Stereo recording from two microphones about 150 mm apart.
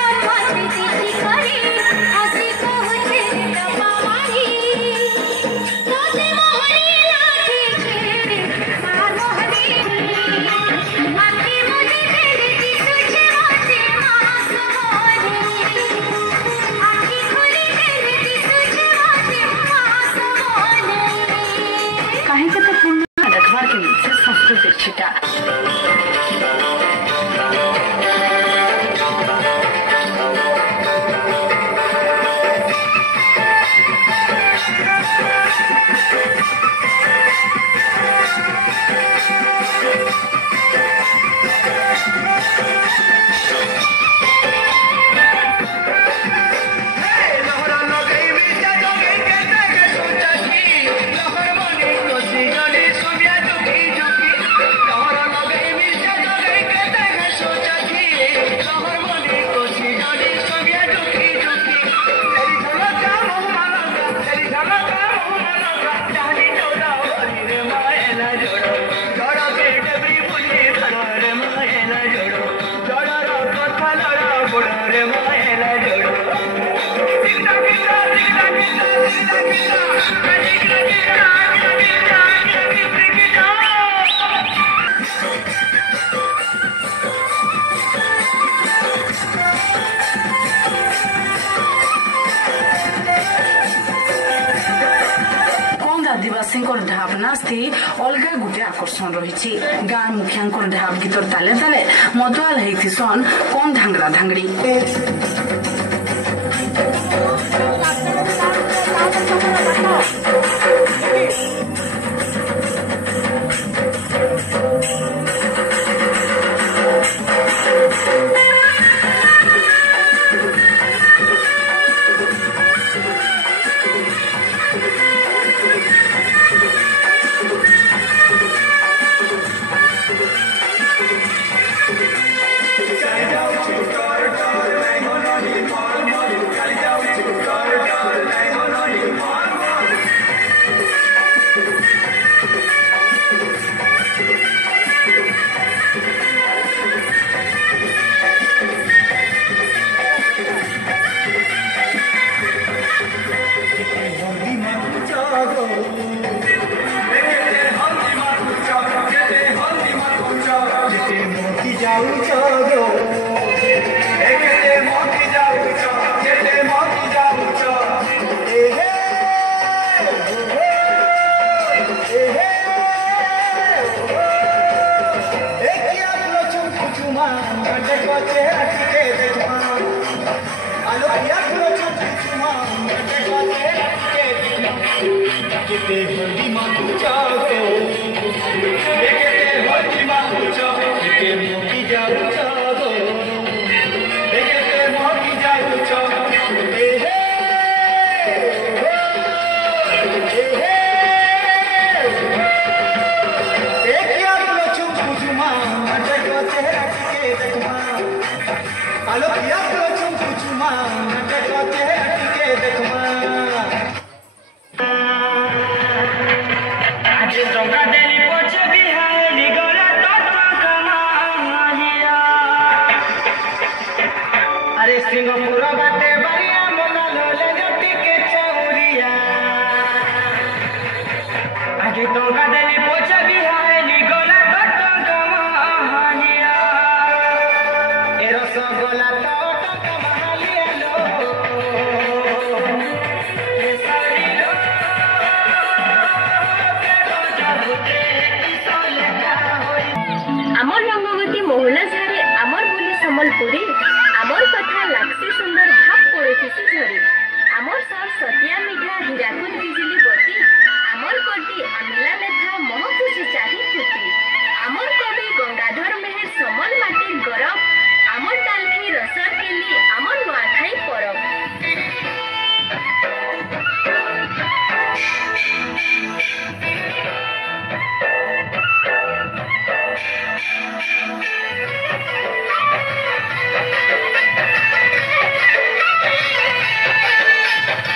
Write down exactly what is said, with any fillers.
आदिवासी ढाब नाचती अलग गोटे आकर्षण रही गाँ मुखिया ढाब गीतर ताले ताले मधुआल होती कौन धांगड़ा धांगड़ी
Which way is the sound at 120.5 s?
20° left (ahead or behind).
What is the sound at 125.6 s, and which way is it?
Bagpipes, 20° left (ahead or behind).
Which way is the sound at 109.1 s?
15° left (ahead or behind).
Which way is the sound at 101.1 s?
25° left (ahead or behind).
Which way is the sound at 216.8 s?
35° left (ahead or behind).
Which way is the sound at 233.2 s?
35° left (ahead or behind).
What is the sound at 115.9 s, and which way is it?
Music, 15° left (ahead or behind).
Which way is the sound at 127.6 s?
20° left (ahead or behind).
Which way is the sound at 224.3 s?
40° left (ahead or behind).